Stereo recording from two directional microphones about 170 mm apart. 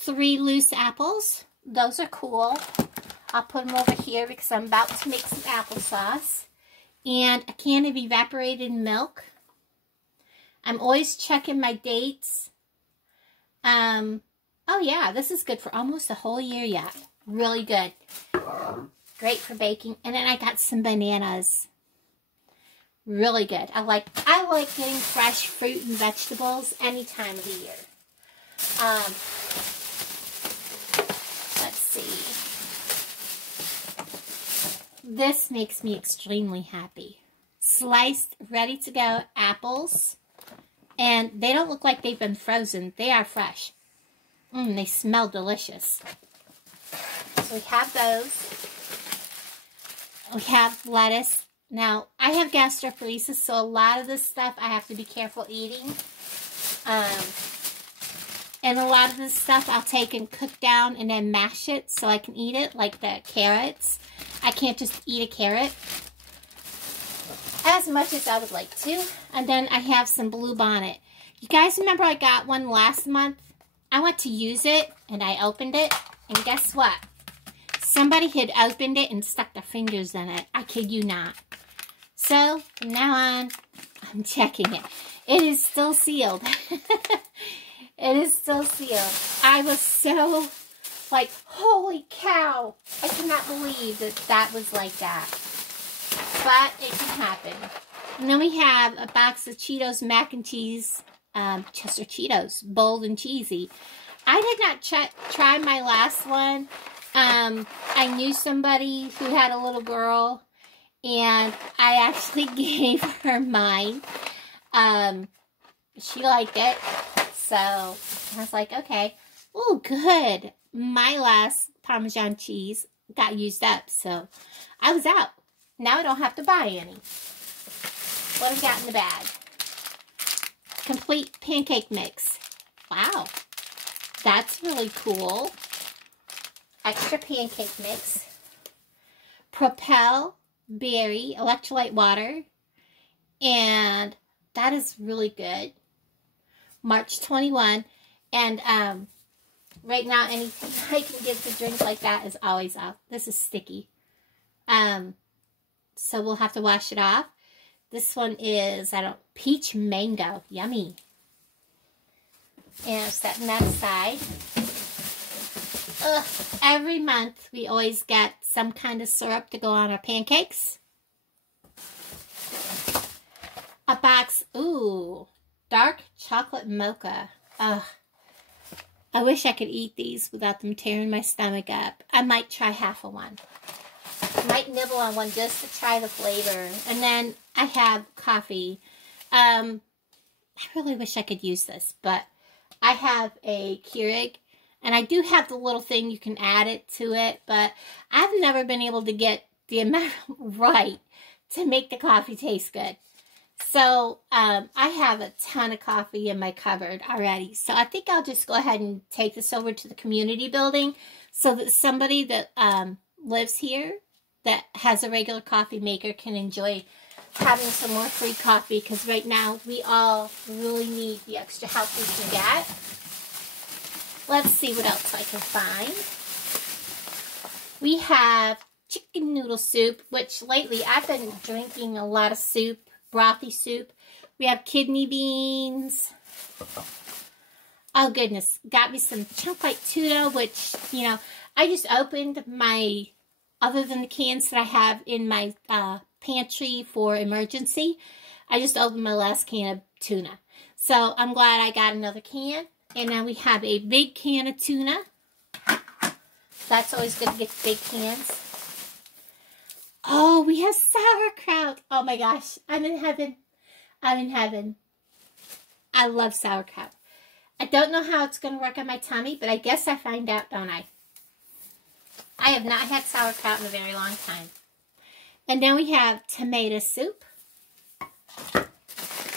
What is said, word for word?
three loose apples. Those are cool. I'll put them over here because I'm about to make some applesauce. And a can of evaporated milk. I'm always checking my dates. Um, oh yeah, this is good for almost a whole year yet. Really good. Great for baking. And then I got some bananas. Really good. I like I like getting fresh fruit and vegetables any time of the year. Um, let's see. This makes me extremely happy. Sliced, ready to go apples. And they don't look like they've been frozen. They are fresh. Mmm, they smell delicious. So we have those. We have lettuce. Now, I have gastroparesis, so a lot of this stuff I have to be careful eating. Um, and a lot of this stuff I'll take and cook down and then mash it so I can eat it, like the carrots. I can't just eat a carrot as much as I would like to. And then I have some Bluebonnet. You guys remember I got one last month? I went to use it, and I opened it, and guess what? Somebody had opened it and stuck their fingers in it. I kid you not. So, from now on, I'm checking it. It is still sealed. It is still sealed. I was so, like, holy cow. I cannot believe that that was like that. But it can happen. And then we have a box of Cheetos mac and cheese. Um, Chester Cheetos. Bold and cheesy. I did not ch try my last one. Um, I knew somebody who had a little girl, and I actually gave her mine. Um, she liked it, so I was like, okay. Oh, good. My last Parmesan cheese got used up, so I was out. Now I don't have to buy any. What have we got in the bag? Complete pancake mix. Wow. That's really cool. Extra pancake mix. Propel berry electrolyte water. And that is really good. March twenty-first. And um, right now, anything I can get to drink like that is always off. This is sticky. Um, so we'll have to wash it off. This one is, I don't, peach mango. Yummy. And I'm setting that aside. Ugh. Every month, we always get some kind of syrup to go on our pancakes. A box, ooh, dark chocolate mocha. Ugh. I wish I could eat these without them tearing my stomach up. I might try half of one. Might nibble on one just to try the flavor. And then I have coffee. Um, I really wish I could use this, but I have a Keurig, and I do have the little thing you can add it to it, but I've never been able to get the amount right to make the coffee taste good. So um, I have a ton of coffee in my cupboard already. So I think I'll just go ahead and take this over to the community building so that somebody that um, lives here that has a regular coffee maker can enjoy having some more free coffee, because right now we all really need the extra help we can get. Let's see what else I can find. We have chicken noodle soup, which lately I've been drinking a lot of soup, brothy soup. We have kidney beans. Oh goodness, got me some chunk white tuna, which, you know, I just opened my, other than the cans that I have in my uh, pantry for emergency, I just opened my last can of tuna. So I'm glad I got another can. And now we have a big can of tuna. That's always good to get the big cans. Oh, we have sauerkraut. Oh my gosh, I'm in heaven. I'm in heaven. I love sauerkraut. I don't know how it's going to work on my tummy, but I guess I find out, don't I? I have not had sauerkraut in a very long time. And then we have tomato soup.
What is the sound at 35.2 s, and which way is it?
A woman's voice, 35° right (ahead or behind).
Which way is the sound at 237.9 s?
35° right (ahead or behind).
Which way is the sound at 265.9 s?
45° right (ahead or behind).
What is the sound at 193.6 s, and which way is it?
A woman's voice, 30° right (ahead or behind).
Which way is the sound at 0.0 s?
35° right (ahead or behind).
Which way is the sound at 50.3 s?
40° right (ahead or behind).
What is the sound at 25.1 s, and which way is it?
A woman's voice, 35° right (ahead or behind).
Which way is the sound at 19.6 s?
30° right (ahead or behind).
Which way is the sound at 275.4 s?
40° right (ahead or behind).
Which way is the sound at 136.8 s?
20° right (ahead or behind).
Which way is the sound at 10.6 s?
30° right (ahead or behind).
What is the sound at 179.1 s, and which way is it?
A woman's voice, 40° right (ahead or behind).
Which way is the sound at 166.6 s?
25° right (ahead or behind).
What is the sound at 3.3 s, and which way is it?
A woman's voice, 15° right (ahead or behind).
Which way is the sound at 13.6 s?
30° right (ahead or behind).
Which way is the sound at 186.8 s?
35° right (ahead or behind).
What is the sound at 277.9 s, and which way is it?
Dishes, 15° left (ahead or behind).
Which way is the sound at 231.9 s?
35° right (ahead or behind).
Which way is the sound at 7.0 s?
35° right (ahead or behind).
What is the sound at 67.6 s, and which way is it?
Speech, 20° right (ahead or behind).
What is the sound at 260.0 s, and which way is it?
A woman's voice, 40° right (ahead or behind).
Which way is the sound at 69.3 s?
30° right (ahead or behind).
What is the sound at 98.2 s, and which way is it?
A woman's voice, 35° right (ahead or behind).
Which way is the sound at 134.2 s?
35° right (ahead or behind).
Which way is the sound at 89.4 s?
35° right (ahead or behind).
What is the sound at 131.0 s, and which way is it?
Speech, 35° right (ahead or behind).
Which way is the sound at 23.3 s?
30° right (ahead or behind).